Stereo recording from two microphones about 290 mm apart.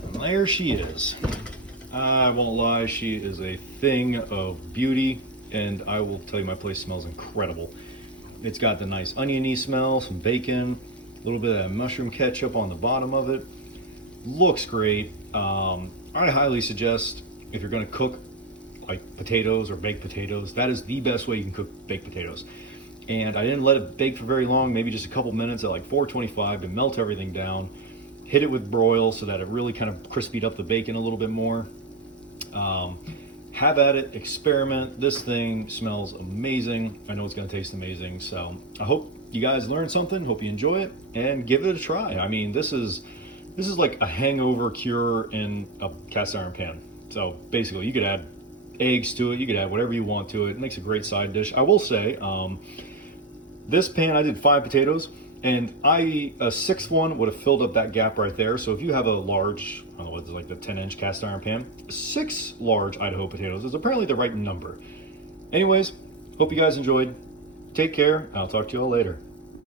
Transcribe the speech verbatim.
And there she is. I won't lie, she is a thing of beauty, and I will tell you my place smells incredible. It's got the nice oniony smell, some bacon, a little bit of mushroom ketchup on the bottom of it. Looks great. Um, I highly suggest if you're going to cook like potatoes or baked potatoes, that is the best way you can cook baked potatoes. And I didn't let it bake for very long, maybe just a couple minutes at like four twenty-five to melt everything down. Hit it with broil so that it really kind of crispied up the bacon a little bit more. Um, have at it, experiment. This thing smells amazing. I know it's going to taste amazing. So I hope you guys learned something. Hope you enjoy it and give it a try. I mean, this is this is like a hangover cure in a cast iron pan. So basically, you could add eggs to it. You could add whatever you want to it. It makes a great side dish. I will say, um, this pan, I did five potatoes, and I a sixth one would have filled up that gap right there. So if you have a large, I don't know, what's like the ten inch cast iron pan, six large Idaho potatoes is apparently the right number. Anyways, hope you guys enjoyed. Take care. I'll talk to you all later.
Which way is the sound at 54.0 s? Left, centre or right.
Left.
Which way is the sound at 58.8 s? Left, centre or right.
Left.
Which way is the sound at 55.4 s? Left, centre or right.
Left.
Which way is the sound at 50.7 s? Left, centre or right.
Centre.